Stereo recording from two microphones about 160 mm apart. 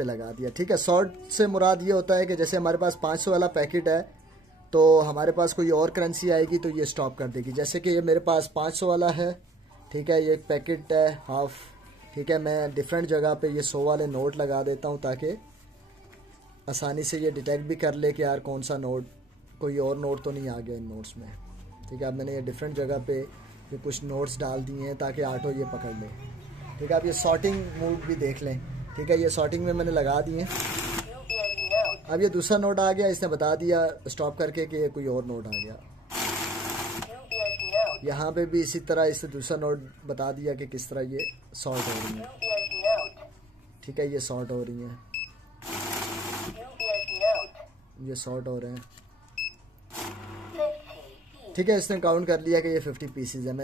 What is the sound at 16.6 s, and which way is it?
Speech, 35° right (ahead or behind).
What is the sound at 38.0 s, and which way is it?
Speech, 30° right (ahead or behind).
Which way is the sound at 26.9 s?
60° right (ahead or behind).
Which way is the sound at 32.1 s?
30° right (ahead or behind).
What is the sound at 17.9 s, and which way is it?
Speech, 35° right (ahead or behind).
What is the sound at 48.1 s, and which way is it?
Speech, 30° right (ahead or behind).